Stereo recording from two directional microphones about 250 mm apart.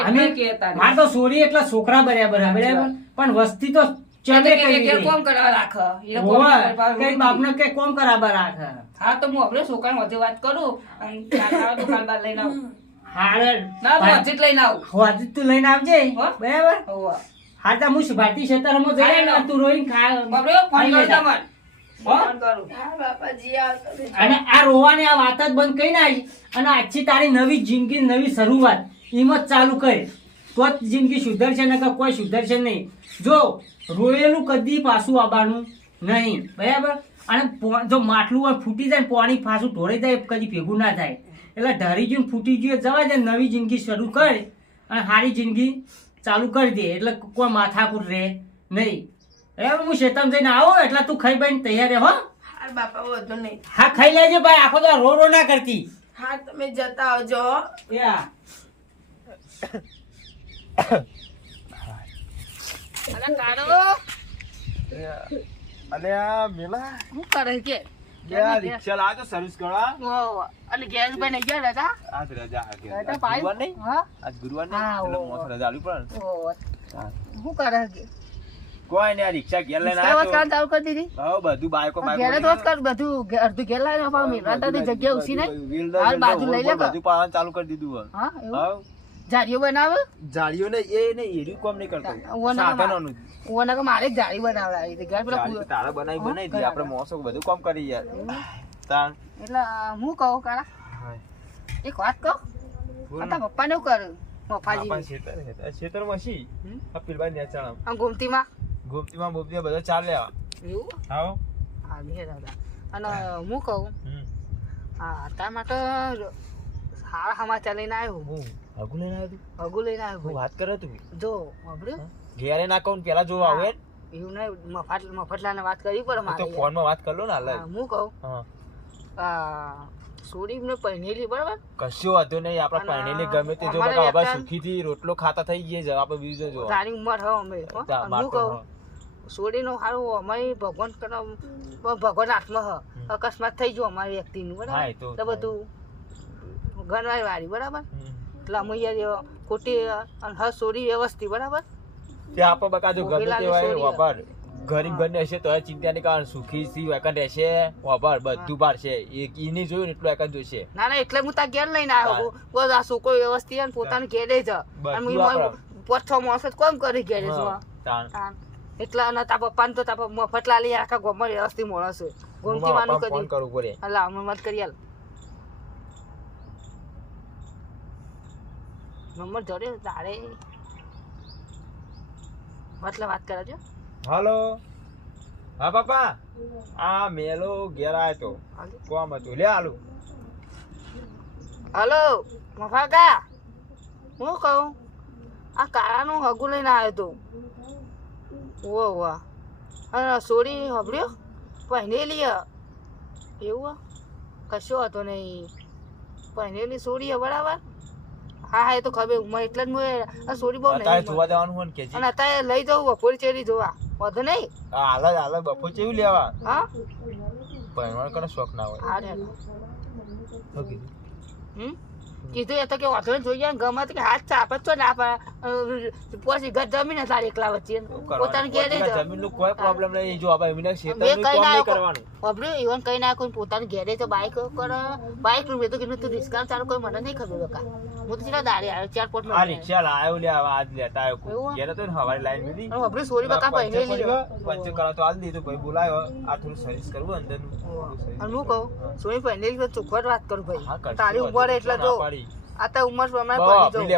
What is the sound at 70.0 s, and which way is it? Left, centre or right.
Speech, centre.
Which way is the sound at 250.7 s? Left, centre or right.
Centre.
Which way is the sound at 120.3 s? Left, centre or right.
Centre.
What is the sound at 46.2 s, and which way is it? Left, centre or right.
Speech, centre.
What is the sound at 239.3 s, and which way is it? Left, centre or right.
A man's voice, centre.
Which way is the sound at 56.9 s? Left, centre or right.
Centre.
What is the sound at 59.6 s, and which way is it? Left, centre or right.
Speech, centre.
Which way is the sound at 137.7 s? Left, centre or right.
Centre.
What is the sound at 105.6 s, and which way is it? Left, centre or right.
Speech, centre.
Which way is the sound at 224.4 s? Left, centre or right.
Centre.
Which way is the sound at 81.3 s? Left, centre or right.
Centre.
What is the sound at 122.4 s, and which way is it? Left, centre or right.
Speech, centre.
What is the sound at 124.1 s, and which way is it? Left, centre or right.
Speech, centre.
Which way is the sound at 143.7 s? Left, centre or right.
Centre.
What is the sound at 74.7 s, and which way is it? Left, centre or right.
Speech, centre.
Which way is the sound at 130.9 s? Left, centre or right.
Centre.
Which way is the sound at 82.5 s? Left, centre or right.
Centre.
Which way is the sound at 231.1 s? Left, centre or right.
Centre.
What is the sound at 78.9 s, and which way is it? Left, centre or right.
Speech, centre.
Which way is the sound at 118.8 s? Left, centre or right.
Centre.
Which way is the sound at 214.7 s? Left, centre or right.
Centre.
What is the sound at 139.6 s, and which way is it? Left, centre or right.
Speech, centre.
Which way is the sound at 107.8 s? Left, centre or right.
Centre.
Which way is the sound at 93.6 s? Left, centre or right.
Centre.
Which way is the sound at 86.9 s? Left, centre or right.
Centre.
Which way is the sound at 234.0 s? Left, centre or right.
Centre.